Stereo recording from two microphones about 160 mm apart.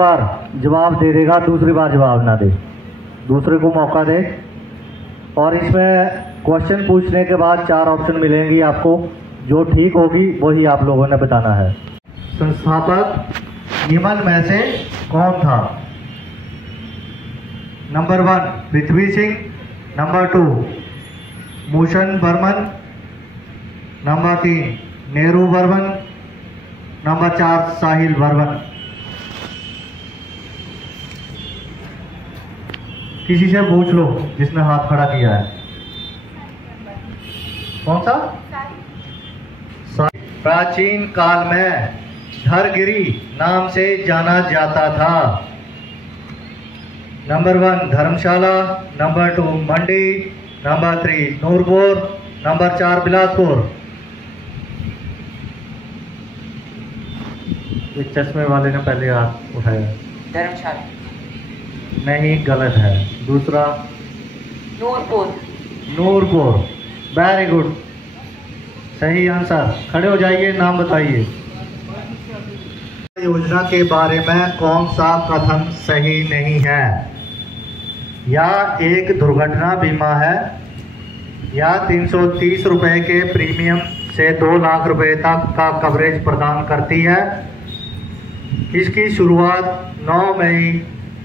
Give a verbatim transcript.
बार जवाब दे देगा, दूसरी बार जवाब ना दे, दूसरे को मौका दे। और इसमें क्वेश्चन पूछने के बाद चार ऑप्शन मिलेंगी आपको, जो ठीक होगी वही आप लोगों ने बताना है। संस्थापक निम्न में से कौन था? Number one Prithvi Singh, number two मूशन Burman, number तीन नेहरू बर्मन, नंबर चार साहिल बर्मन। किसी से पूछ लो जिसने हाथ खड़ा किया है। कौन सा? प्राचीन काल में धरगिरी नाम से जाना जाता था। नंबर वन धर्मशाला, नंबर टू मंडी, नंबर थ्री नूरपुर, नंबर चार बिलासपुर। इस चश्मे वाले ने पहले हाथ उठाया। धर्मशाला। नहीं, गलत है। दूसरा नूरपुर। नूरपुर, वेरी गुड, सही आंसर। खड़े हो जाइए, नाम बताइए। योजना के बारे में कौन सा कथन सही नहीं है? या एक दुर्घटना बीमा है, या तीन सौ तीस रुपए के प्रीमियम से दो लाख रुपए तक का कवरेज प्रदान करती है। इसकी शुरुआत नौ मई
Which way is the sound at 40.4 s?
30° left (ahead or behind).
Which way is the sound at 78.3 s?
20° right (ahead or behind).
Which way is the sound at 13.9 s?
25° right (ahead or behind).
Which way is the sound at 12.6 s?
10° right (ahead or behind).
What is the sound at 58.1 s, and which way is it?
Speech, 10° right (ahead or behind).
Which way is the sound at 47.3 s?
25° left (ahead or behind).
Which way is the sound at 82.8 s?
15° right (ahead or behind).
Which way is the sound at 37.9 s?
15° right (ahead or behind).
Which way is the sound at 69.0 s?
10° right (ahead or behind).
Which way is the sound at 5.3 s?
25° right (ahead or behind).